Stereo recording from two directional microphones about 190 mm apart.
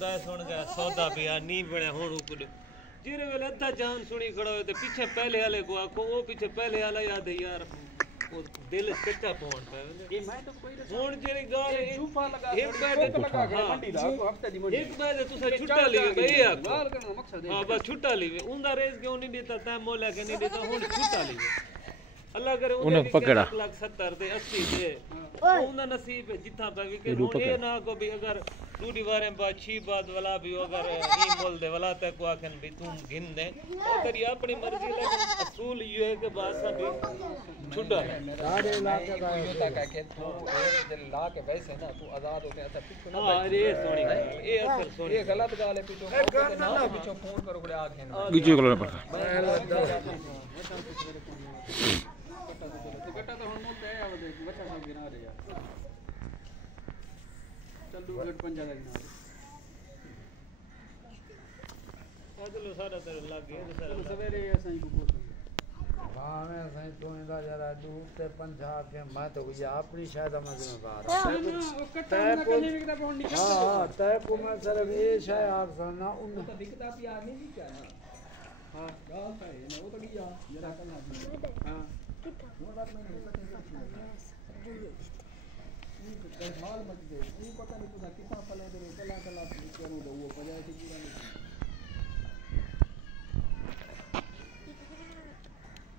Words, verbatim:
सुन गया सौदा पिया नहीं बने हुण उकड़ जिरे वेले अद्धा जान सुनी खड़ा हो ते पीछे पहले वाले को आखो वो पीछे पहले वाला याद है यार वो दिल कच्चा पौन पे ये मैं तो कोई हुण जेरी गाल चूफा लगा एक बार लगा के मंडी दा हफ्ते दी मंडी एक बार तुसा छुट्टा लीवे गई है गाल करना मकसद है हां बस छुट्टा लीवे उंदा रेस क्यों नहीं देता ता मोला के नहीं देता हुण छुट्टा लीवे अल्लाह करे उन्हें पकड़ा एक लाख सत्तर दे अस्सी दे उनका नसीब है जितना पे विके ये ना को भी अगर तू दीवारें बात छी बात वाला भी अगर ई मोल दे वाला तक को आखन भी तुम गिन दे तो तेरी अपनी मर्जी लेकिन असूल ये है कि बात सा भी छुट्टा साढ़े लाख का यो तक के तू एक दिन ला के वैसे ना तू आजाद होके ऐसा पिछो ना हां ये सोनी ये असल सोनी ये गलत गाल है पिछो ना पिछो फोन करो बड़े आके ना बीजो कलर पड़ता तो बेटा तो हुन मोल दे आ दे बच्चा सब गिना दे यार चल दो गट पंजा का गिना दे चलो सारा तेरे लग गया तो सारा सवेरे ऐसा ही को हां मैं सही तो इंदा जरा दूर ते पंजा के मैं तो ये अपनी शायद समझ में बात है तय को बिकता पौन नहीं हां हां तय को मैं सिर्फ ये शाय आग सुनना उन तो बिकता भी आदमी नहीं क्या हां गाल है ना वो तो गया जरा करना हां वो बात मैंने ये माल मत दे ये पता नहीं पूरा कितना पले दे कला कला करो दो वो बजाय से पूरा नहीं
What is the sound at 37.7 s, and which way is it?
A man's voice, 35° left (ahead or behind).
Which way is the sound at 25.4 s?
15° right (ahead or behind).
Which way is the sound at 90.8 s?
40° left (ahead or behind).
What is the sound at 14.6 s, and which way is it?
A man's voice, 50° left (ahead or behind).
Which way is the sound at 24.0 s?
50° left (ahead or behind).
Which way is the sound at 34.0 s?
40° left (ahead or behind).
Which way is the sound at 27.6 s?
50° left (ahead or behind).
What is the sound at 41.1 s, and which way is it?
Speech, 30° left (ahead or behind).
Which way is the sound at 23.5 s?
50° left (ahead or behind).